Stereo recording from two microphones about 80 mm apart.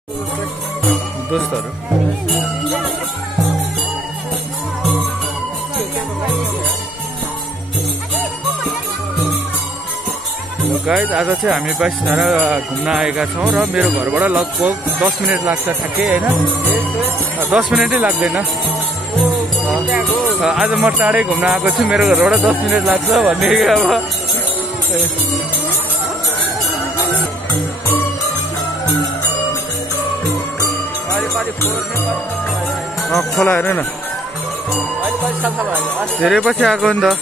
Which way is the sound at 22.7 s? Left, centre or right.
Centre.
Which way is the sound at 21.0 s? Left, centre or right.
Centre.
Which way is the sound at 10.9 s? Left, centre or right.
Centre.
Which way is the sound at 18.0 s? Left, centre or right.
Right.